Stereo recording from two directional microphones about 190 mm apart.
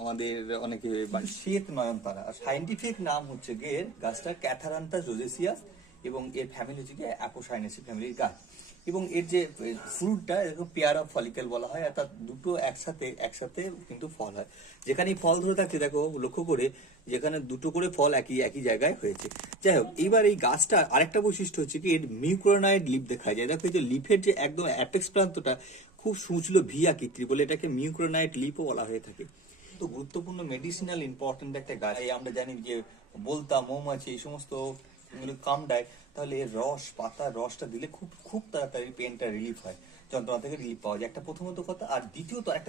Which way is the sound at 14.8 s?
40° left (ahead or behind).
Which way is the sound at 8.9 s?
15° left (ahead or behind).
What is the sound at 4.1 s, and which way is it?
Speech, 20° left (ahead or behind).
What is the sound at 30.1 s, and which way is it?
Speech, 30° left (ahead or behind).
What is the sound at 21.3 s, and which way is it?
Speech, 40° left (ahead or behind).